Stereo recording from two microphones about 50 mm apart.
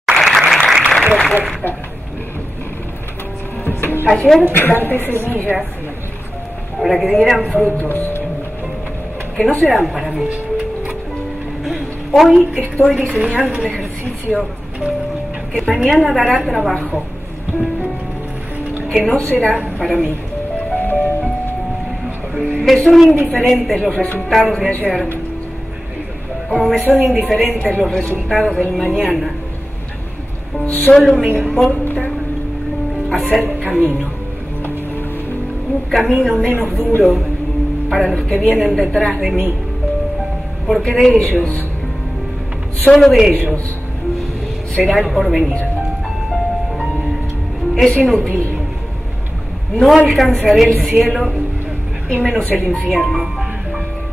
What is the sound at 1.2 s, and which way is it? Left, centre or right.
A man's voice, right.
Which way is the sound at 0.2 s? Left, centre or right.
Centre.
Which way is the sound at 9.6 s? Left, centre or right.
Centre.